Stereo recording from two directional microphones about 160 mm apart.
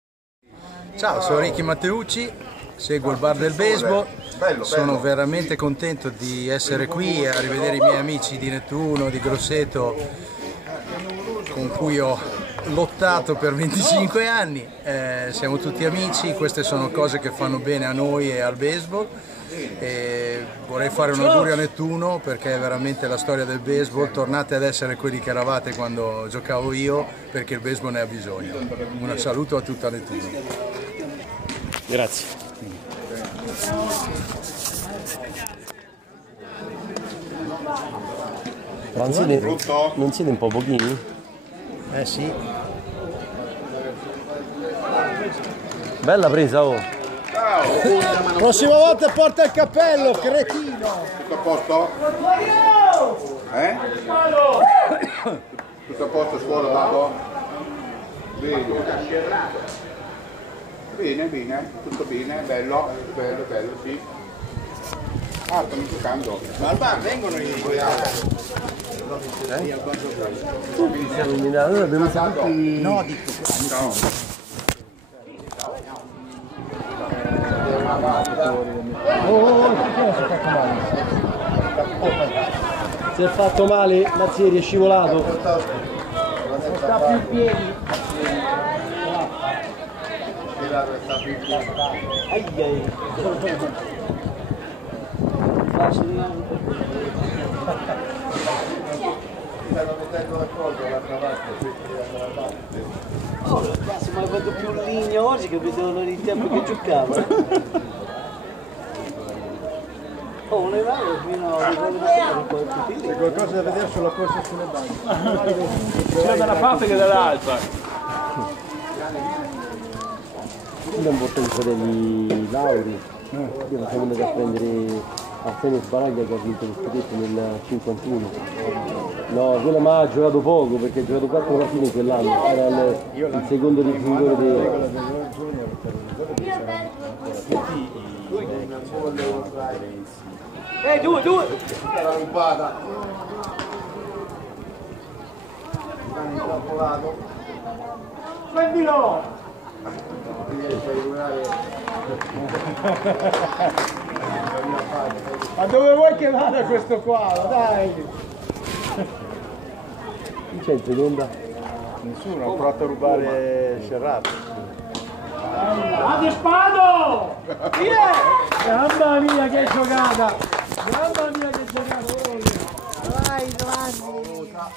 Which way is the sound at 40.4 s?
40° right (ahead or behind).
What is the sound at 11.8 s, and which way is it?
Speech, 10° right (ahead or behind).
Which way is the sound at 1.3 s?
5° right (ahead or behind).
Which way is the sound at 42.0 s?
60° right (ahead or behind).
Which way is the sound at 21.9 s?
10° right (ahead or behind).